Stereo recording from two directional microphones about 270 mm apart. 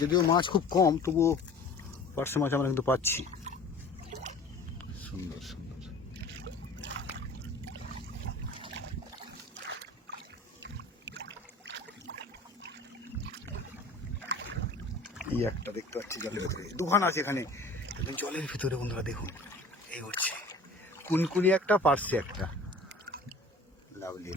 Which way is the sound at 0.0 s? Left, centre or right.
Centre.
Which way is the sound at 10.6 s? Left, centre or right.
Right.